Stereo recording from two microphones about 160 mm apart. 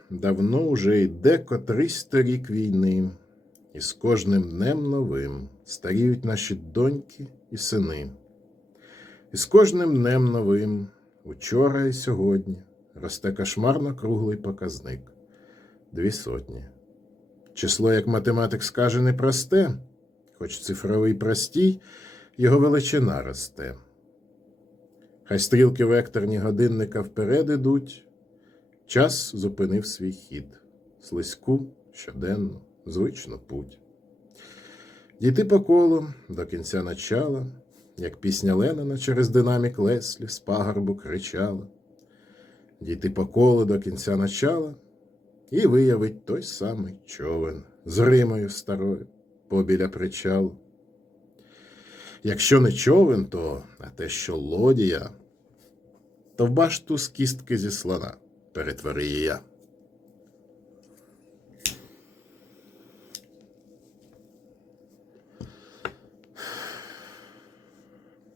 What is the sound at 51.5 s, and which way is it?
Speech, 20° right (ahead or behind).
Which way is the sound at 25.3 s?
20° right (ahead or behind).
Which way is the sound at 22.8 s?
20° right (ahead or behind).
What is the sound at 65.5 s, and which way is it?
Tick-tock, 25° right (ahead or behind).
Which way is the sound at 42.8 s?
20° right (ahead or behind).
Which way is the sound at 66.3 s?
20° right (ahead or behind).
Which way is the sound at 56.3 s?
20° right (ahead or behind).